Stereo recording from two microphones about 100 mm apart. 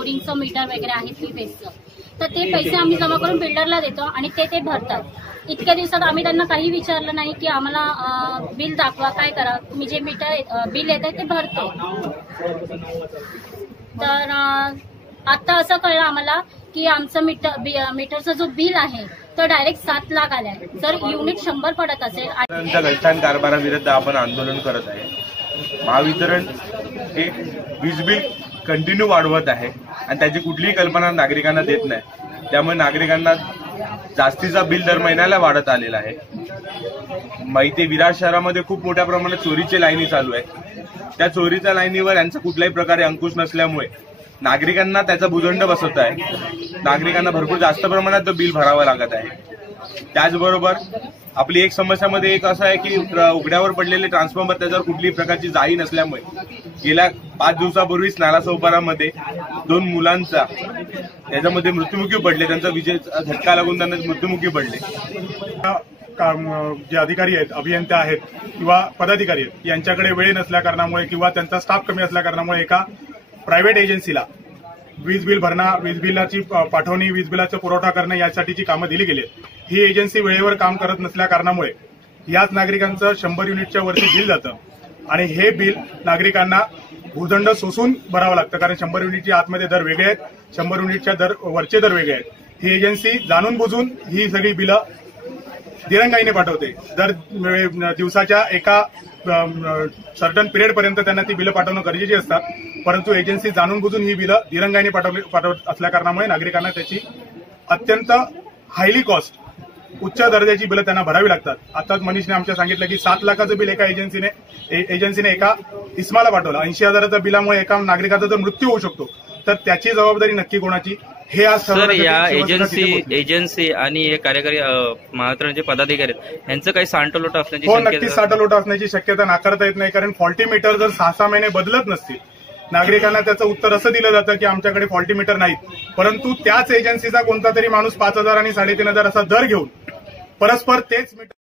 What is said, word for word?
बोरिंगचं metre वगैरे आहे three फेजचं, तर ते पैसे आम्ही जमा करून बिल्डरला देतो आणि ते ते भरतात. इतक्या दिवसात आम्ही त्यांना काही विचारलं नाही की आम्हाला बिल दाखवा, काय करा, तुम्ही जे मीटर बिल येत आहे ते भरतो. तर आता असं कळलं आम्हाला की आमचं मीटर मीटरचा जो बिल आहे तो डायरेक्ट सात लाख आलाय. जर युनिट शंभर पडत असेल. गलथान कारभाराविरुद्ध आपण आंदोलन करत आहे. महावितरण हे वीज बिल कंटिन्यू वाढवत आहे आणि त्याची कुठलीही कल्पना नागरिकांना देत नाही. त्यामुळे नागरिकांना जास्तीचा बिल दर महिन्याला वाढत आलेला आहे. माहिती विरार शहरामध्ये खूप मोठ्या प्रमाणात चोरीची लाईनी चालू आहे. त्या चोरीच्या लाईनीवर यांचा कुठल्याही प्रकारे अंकुश नसल्यामुळे नागरिकांना त्याचा भुदंड बसत आहे. नागरिकांना भरपूर जास्त प्रमाणात बिल भरावं लागत आहे. त्याचबरोबर आपली एक समस्यामध्ये एक असं आहे की उघड्यावर पडलेले ट्रान्सफॉर्मर त्याच्यावर कुठलीही प्रकारची जाळी नसल्यामुळे गेल्या पाच दिवसापूर्वीच नालासोपारामध्ये दोन मुलांचा त्याच्यामध्ये मृत्युमुखी पडले. त्यांचा विजेचा झटका लागून त्यांना मृत्युमुखी पडले. जे अधिकारी आहेत, अभियंता आहेत किंवा पदाधिकारी आहेत, यांच्याकडे वेळ नसल्या कारणामुळे किंवा त्यांचा स्टाफ कमी असल्या कारणामुळे एका प्रायव्हेट एजन्सीला वीज बिल भरणा, वीज बिलाची पाठवणी, वीज बिलाचा पुरवठा करणे यासाठीची कामं दिली गेली. ही एजन्सी वेळेवर काम करत नसल्या कारणामुळे याच नागरिकांचं शंभर युनिटच्या वरती बिल जातं आणि हे बिल नागरिकांना भूदंड सोसून भरावं लागतं. कारण शंभर युनिटच्या आतमध्ये दर वेगळे आहेत, शंभर युनिटच्या दर वरचे दर वेगळे आहेत. ही एजन्सी जाणून बुजून ही सगळी बिलं दिरंगाईने पाठवते. दर दिवसाच्या एका सर्टन पिरियड पर्यंत त्यांना ती बिलं पाठवणं गरजेची असतात, परंतु एजन्सी जाणून बुजून ही बिलं दिरंगाईने पाठवली पाठवत असल्या कारणामुळे नागरिकांना त्याची अत्यंत हायली कॉस्ट, उच्च दर्जाची बिलं त्यांना भरावी लागतात. आताच मनीषने आमच्या सांगितलं की सात लाखाचं बिल एका एजन्सीने एजन्सीने एका इस्माला पाठवलं. ऐंशी हजाराचं बिलामुळे एका नागरिकाचा जर मृत्यू होऊ शकतो तर त्याची जबाबदारी नक्की कोणाची हे आज सर या एजन्सी एजन्सी आणि हे कार्यकारी महावितरणचे पदाधिकारी यांचं काही सांटलोटा असण्याची हो नक्कीच सांटलोटा असण्याची शक्यता नाकारता येत नाही. कारण फॉल्टी मीटर जर सहा सहा महिने बदलत नसतील, नागरिकांना त्याचं उत्तर असं दिलं जातं की आमच्याकडे फॉल्टी मीटर नाहीत, परंतु त्याच एजन्सीचा कोणता तरी माणूस पाच हजार आणि साडेतीन हजार असा दर घेऊन परस्पर तेच मीटर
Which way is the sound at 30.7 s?
20° right (ahead or behind).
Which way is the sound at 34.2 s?
40° right (ahead or behind).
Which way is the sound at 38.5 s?
10° right (ahead or behind).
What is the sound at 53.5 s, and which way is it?
A man's voice, 10° right (ahead or behind).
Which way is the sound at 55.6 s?
45° right (ahead or behind).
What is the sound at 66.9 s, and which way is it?
A man's voice, 20° right (ahead or behind).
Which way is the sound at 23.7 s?
Centre (ahead or behind).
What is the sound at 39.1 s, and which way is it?
A man's voice, centre (ahead or behind).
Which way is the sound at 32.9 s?
15° right (ahead or behind).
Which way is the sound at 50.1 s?
20° right (ahead or behind).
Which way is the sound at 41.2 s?
40° right (ahead or behind).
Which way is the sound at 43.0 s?
15° right (ahead or behind).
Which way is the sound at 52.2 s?
30° right (ahead or behind).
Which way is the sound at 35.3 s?
Centre (ahead or behind).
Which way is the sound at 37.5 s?
35° right (ahead or behind).